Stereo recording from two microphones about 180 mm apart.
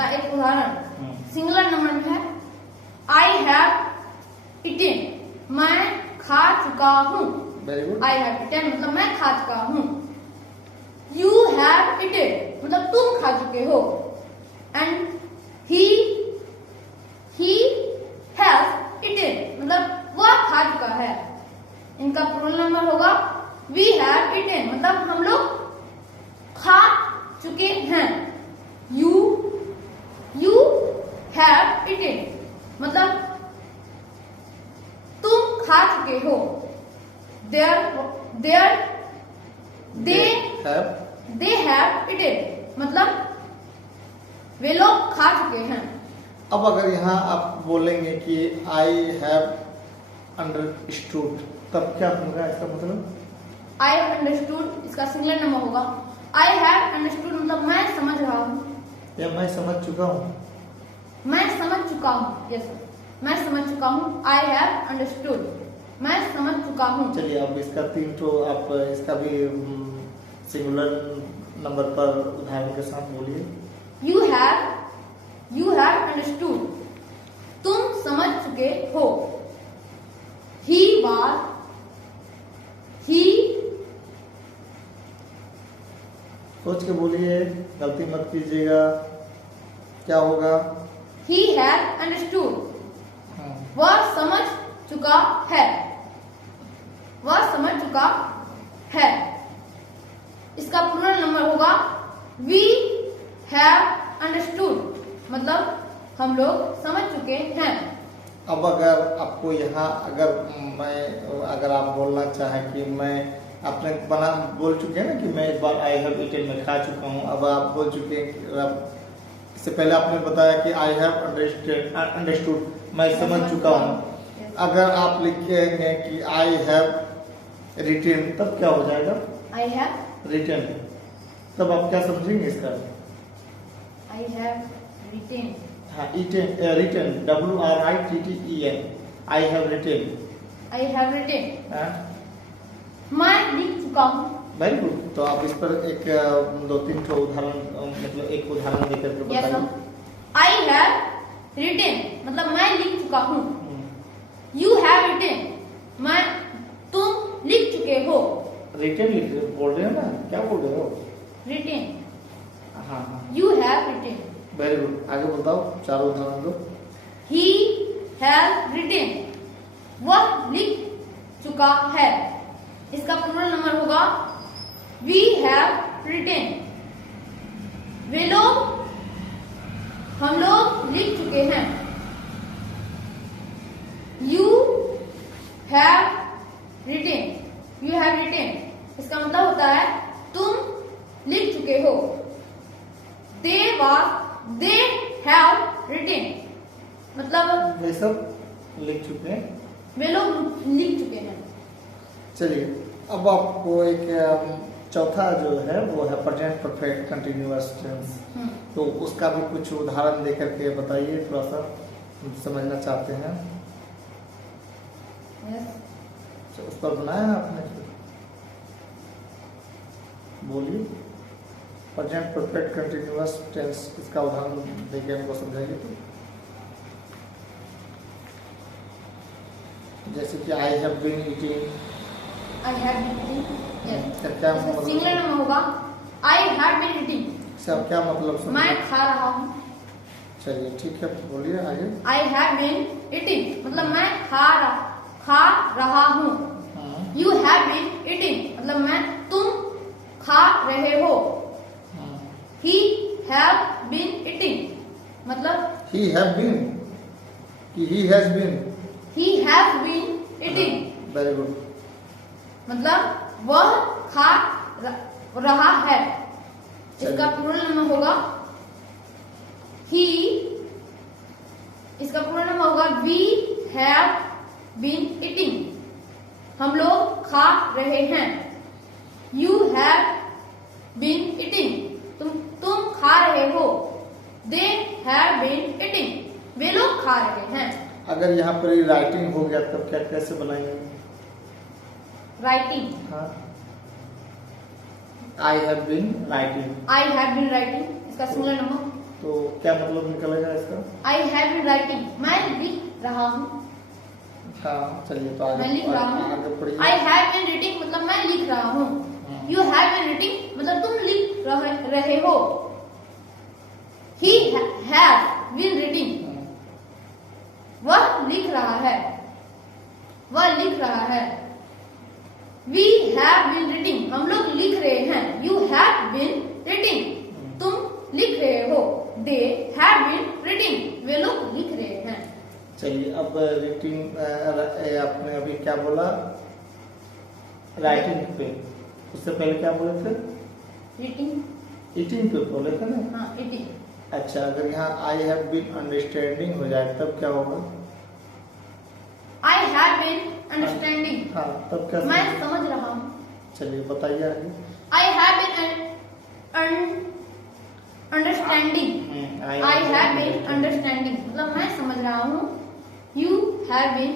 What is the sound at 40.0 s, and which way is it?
A woman's voice, 15° left (ahead or behind).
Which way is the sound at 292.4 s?
15° left (ahead or behind).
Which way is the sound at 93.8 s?
20° left (ahead or behind).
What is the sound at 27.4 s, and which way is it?
A woman's voice, 15° left (ahead or behind).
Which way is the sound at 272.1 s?
15° left (ahead or behind).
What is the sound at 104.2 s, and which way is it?
A woman's voice, 20° left (ahead or behind).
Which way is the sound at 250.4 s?
15° left (ahead or behind).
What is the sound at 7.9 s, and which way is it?
A woman's voice, 20° left (ahead or behind).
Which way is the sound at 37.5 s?
15° left (ahead or behind).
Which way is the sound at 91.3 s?
15° left (ahead or behind).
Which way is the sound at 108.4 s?
25° right (ahead or behind).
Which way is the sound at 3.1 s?
15° left (ahead or behind).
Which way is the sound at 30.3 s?
20° left (ahead or behind).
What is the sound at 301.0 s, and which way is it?
A woman's voice, 15° left (ahead or behind).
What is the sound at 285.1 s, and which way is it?
A woman's voice, 15° left (ahead or behind).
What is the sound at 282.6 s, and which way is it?
A woman's voice, 15° left (ahead or behind).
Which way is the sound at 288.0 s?
25° right (ahead or behind).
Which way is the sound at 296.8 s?
20° left (ahead or behind).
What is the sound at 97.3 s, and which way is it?
A woman's voice, 15° left (ahead or behind).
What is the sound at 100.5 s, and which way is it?
A woman's voice, 20° left (ahead or behind).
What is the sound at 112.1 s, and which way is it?
Speech, 25° right (ahead or behind).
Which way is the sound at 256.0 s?
20° right (ahead or behind).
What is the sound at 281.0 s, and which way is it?
A woman's voice, 20° left (ahead or behind).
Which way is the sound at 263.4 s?
15° left (ahead or behind).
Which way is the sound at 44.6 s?
15° left (ahead or behind).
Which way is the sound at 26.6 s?
20° left (ahead or behind).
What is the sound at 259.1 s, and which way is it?
A child's voice, 15° left (ahead or behind).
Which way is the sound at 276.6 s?
20° left (ahead or behind).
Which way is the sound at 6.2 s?
15° left (ahead or behind).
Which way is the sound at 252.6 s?
15° left (ahead or behind).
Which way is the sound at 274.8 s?
15° left (ahead or behind).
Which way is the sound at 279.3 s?
15° left (ahead or behind).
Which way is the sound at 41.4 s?
15° left (ahead or behind).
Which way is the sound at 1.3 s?
15° left (ahead or behind).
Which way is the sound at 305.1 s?
25° right (ahead or behind).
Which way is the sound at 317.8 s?
15° left (ahead or behind).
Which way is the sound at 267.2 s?
20° left (ahead or behind).